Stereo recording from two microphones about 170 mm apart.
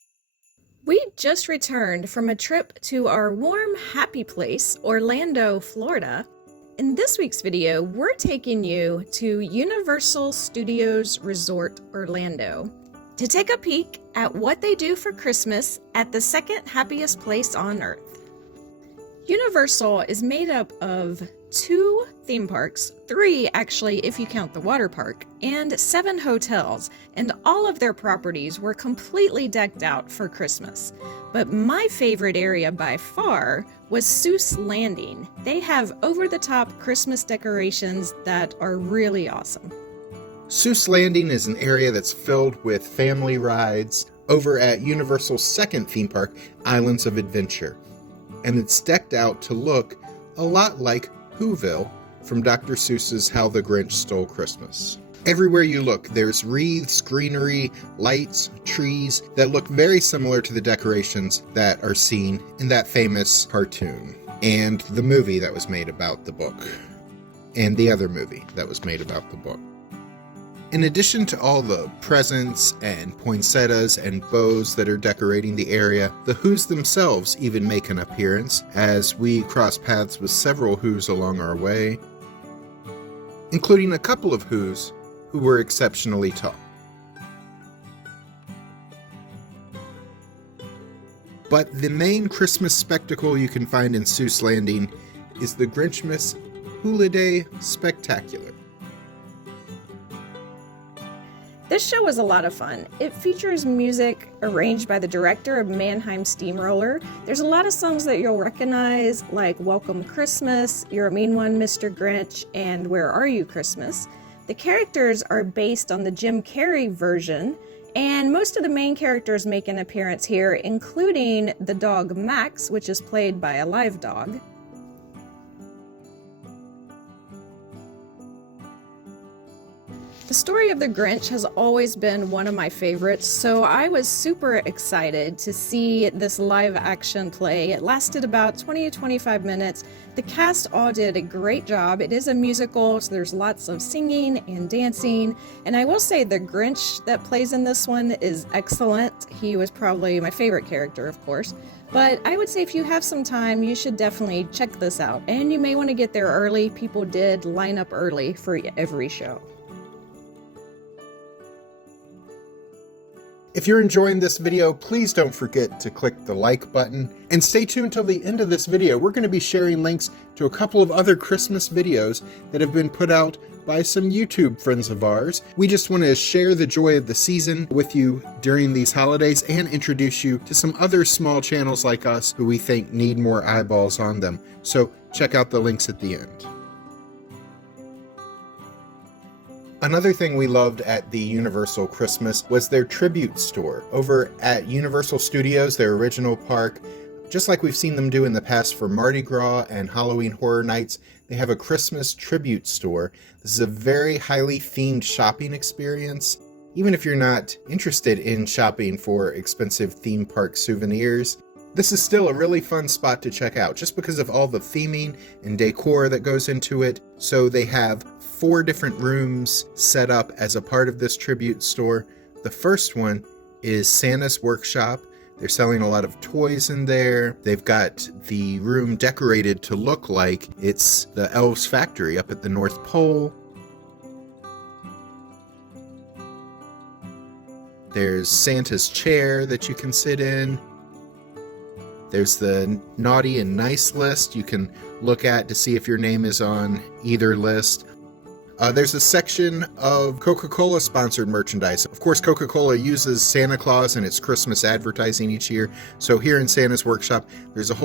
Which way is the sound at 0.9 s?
90° right.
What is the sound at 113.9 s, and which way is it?
Speech, 90° right.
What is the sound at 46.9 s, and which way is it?
Speech, 70° right (ahead or behind).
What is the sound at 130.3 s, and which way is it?
Speech, 90° right.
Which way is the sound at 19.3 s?
90° right.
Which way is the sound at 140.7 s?
80° right.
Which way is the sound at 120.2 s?
75° right (ahead or behind).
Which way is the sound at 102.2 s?
90° right.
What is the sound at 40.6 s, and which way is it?
Speech, 90° right.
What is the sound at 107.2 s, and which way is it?
Speech, 75° right (ahead or behind).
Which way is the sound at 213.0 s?
90° right.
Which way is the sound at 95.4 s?
90° right.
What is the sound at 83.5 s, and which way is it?
Speech, 90° right.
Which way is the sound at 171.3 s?
70° left (ahead or behind).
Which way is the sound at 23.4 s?
90° right.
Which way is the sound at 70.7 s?
90° right.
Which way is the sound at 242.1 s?
90° right.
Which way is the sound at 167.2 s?
85° left.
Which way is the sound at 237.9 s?
80° right.